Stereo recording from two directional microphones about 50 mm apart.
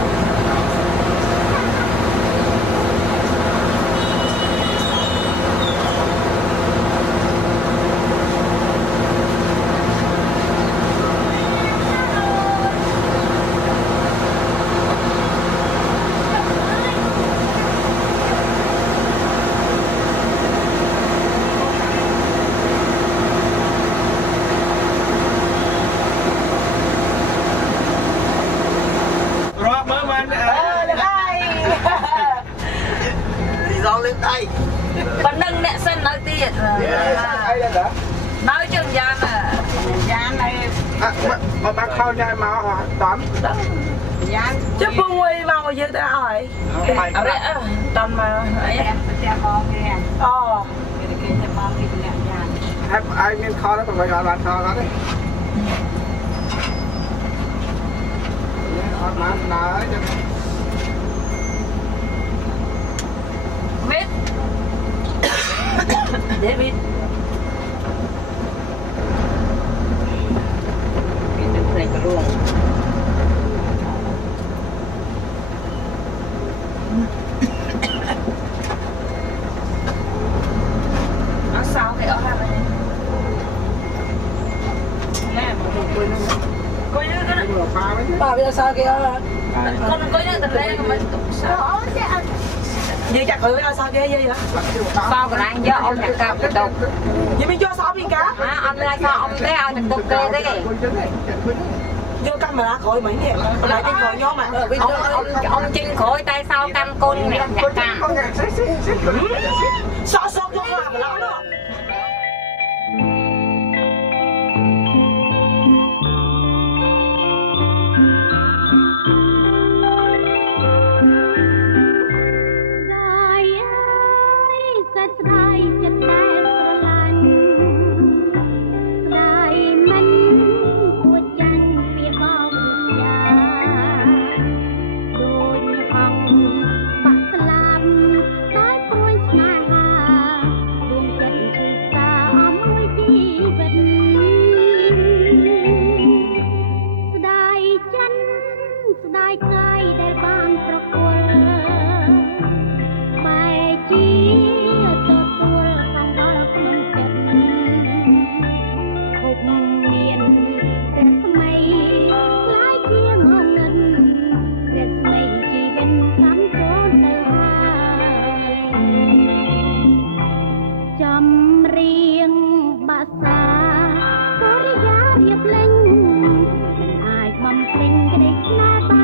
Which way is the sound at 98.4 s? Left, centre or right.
Centre.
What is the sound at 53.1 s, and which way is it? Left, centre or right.
Speech, right.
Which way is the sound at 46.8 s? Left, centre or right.
Centre.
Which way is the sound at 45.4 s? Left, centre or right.
Centre.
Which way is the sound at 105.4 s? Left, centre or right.
Centre.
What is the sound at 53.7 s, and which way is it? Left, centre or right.
Speech, centre.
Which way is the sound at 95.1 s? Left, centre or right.
Centre.